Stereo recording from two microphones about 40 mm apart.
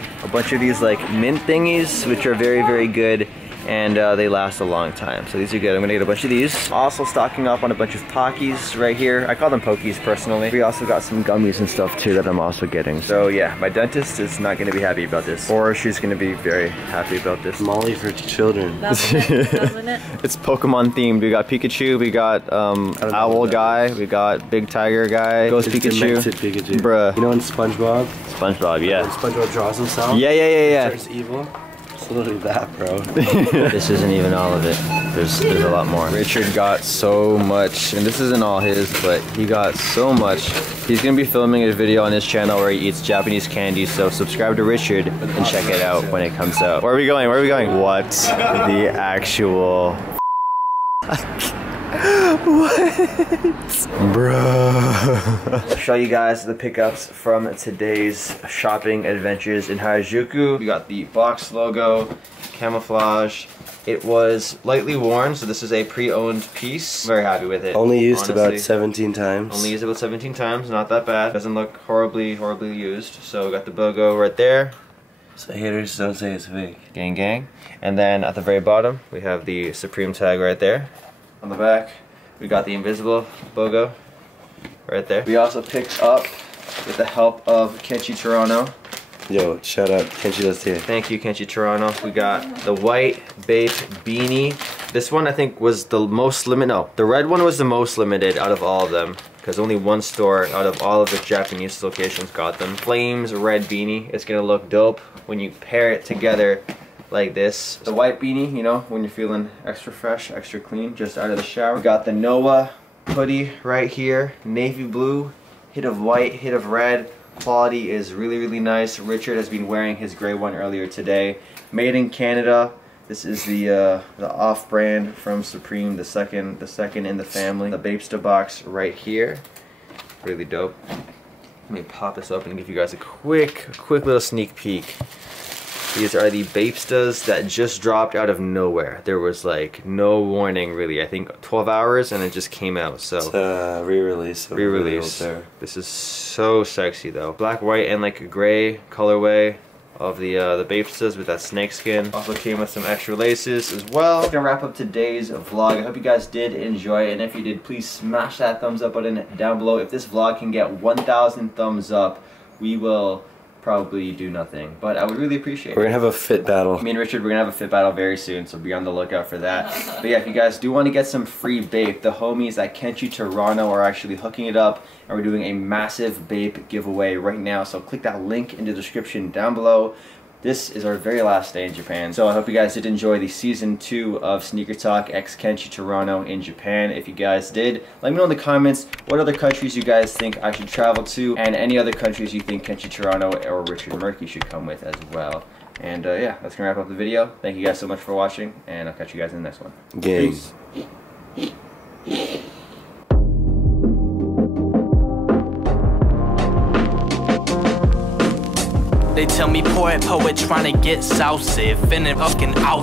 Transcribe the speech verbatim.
a bunch of these like mint thingies, which are very, very good, and uh, they last a long time. So these are good. I'm gonna get a bunch of these. Also stocking up on a bunch of Takis right here. I call them Pokies personally. We also got some gummies and stuff too that I'm also getting. So yeah, my dentist is not gonna be happy about this, or she's gonna be very happy about this. Molly for children. Doesn't it? Doesn't it? It's Pokemon themed. We got Pikachu, we got um, Owl Guy, we got Big Tiger Guy, Ghost it's Pikachu. Pikachu. Bruh. You know in SpongeBob? SpongeBob, yeah. When SpongeBob draws himself? Yeah, yeah, yeah, yeah. Turns evil. It's literally that, bro. This isn't even all of it. There's, there's a lot more. Richard got so much, and this isn't all his, but he got so much. He's gonna be filming a video on his channel where he eats Japanese candy, so subscribe to Richard and check it out when it comes out. Where are we going? Where are we going? What the actual... What? Bruh. I'll show you guys the pickups from today's shopping adventures in Harajuku. We got the box logo, camouflage. It was lightly worn, so this is a pre-owned piece. Very happy with it. Only used honestly. about seventeen times. Only used about seventeen times, not that bad. Doesn't look horribly, horribly used. So we got the BOGO right there. So haters don't say it's fake. Gang gang. And then at the very bottom, we have the Supreme tag right there. On the back, we got the invisible BOGO right there. We also picked up, with the help of Kenshi Toronto. Yo, shout out Kenshi that's here. Thank you, Kenshi Toronto. We got the white Bape beanie. This one I think was the most limited. No, the red one was the most limited out of all of them, because only one store out of all of the Japanese locations got them. Flames red beanie. It's gonna look dope when you pair it together like this. The white beanie, you know, when you're feeling extra fresh, extra clean, just out of the shower. We got the Noah hoodie right here, navy blue, hit of white, hit of red. Quality is really, really nice. Richard has been wearing his gray one earlier today. Made in Canada. This is the uh, the off-brand from Supreme, the second, the second in the family. The Bapesta box right here, really dope. Let me pop this open and give you guys a quick, quick little sneak peek. These are the Bapestas that just dropped out of nowhere. There was like no warning really. I think twelve hours and it just came out. So it's a re-release. Re-release. This is so sexy though. Black, white, and like a gray colorway of the uh, the Bapestas with that snake skin. Also came with some extra laces as well. I'm gonna wrap up today's vlog. I hope you guys did enjoy it, and if you did, please smash that thumbs up button down below. If this vlog can get one thousand thumbs up, we will probably do nothing, but I would really appreciate it. We're gonna have a fit battle. Me and Richard, we're gonna have a fit battle very soon, so be on the lookout for that. But yeah, if you guys do want to get some free Bape, the homies at Kenshi Toronto are actually hooking it up, and we're doing a massive Bape giveaway right now, so click that link in the description down below. This is our very last day in Japan, so I hope you guys did enjoy the season two of Sneaker Talk x Kenshi Toronto in Japan. If you guys did, let me know in the comments what other countries you guys think I should travel to, and any other countries you think Kenshi Toronto or Richard Murky should come with as well. And uh, yeah, that's gonna wrap up the video. Thank you guys so much for watching, and I'll catch you guys in the next one. Peace. They tell me poet, poet trying to get south, if and fucking out.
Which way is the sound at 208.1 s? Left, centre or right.
Centre.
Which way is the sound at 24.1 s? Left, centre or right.
Centre.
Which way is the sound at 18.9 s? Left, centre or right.
Centre.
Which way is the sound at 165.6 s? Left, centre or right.
Centre.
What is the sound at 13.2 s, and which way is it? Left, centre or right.
Speech, centre.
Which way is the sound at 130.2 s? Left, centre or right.
Centre.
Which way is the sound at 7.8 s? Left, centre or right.
Centre.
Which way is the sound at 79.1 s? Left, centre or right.
Centre.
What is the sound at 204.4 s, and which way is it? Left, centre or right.
Music, centre.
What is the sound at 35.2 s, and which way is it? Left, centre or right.
Speech, centre.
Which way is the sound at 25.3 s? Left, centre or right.
Centre.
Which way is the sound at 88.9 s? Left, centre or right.
Centre.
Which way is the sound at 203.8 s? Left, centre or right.
Centre.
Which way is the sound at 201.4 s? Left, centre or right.
Centre.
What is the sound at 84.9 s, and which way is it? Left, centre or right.
Speech, centre.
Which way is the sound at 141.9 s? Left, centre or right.
Centre.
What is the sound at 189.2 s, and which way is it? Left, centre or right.
Speech, centre.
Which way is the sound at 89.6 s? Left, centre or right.
Centre.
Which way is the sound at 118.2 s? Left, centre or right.
Centre.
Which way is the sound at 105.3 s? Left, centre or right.
Centre.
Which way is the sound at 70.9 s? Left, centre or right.
Centre.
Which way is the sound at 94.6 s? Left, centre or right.
Centre.